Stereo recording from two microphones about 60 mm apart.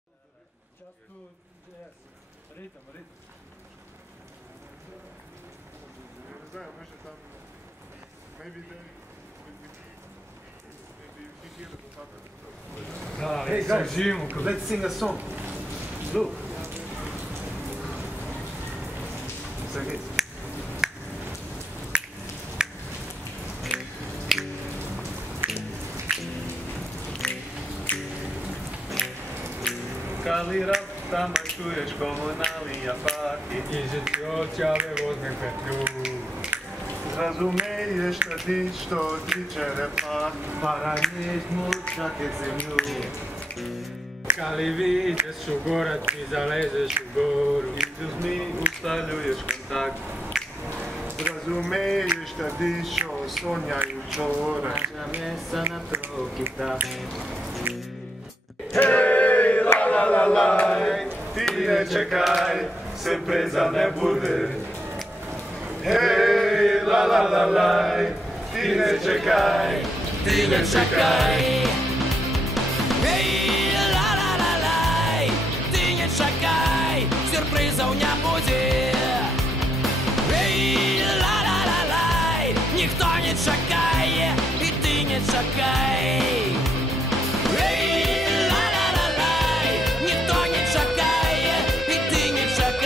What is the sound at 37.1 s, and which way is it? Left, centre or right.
Speech, centre.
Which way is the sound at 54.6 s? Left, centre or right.
Right.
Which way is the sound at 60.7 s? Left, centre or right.
Centre.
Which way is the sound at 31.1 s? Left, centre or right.
Centre.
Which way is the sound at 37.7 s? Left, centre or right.
Centre.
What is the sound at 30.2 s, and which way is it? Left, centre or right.
Speech, centre.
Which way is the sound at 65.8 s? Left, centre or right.
Centre.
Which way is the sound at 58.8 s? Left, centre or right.
Left.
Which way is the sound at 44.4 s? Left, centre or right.
Centre.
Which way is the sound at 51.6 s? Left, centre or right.
Centre.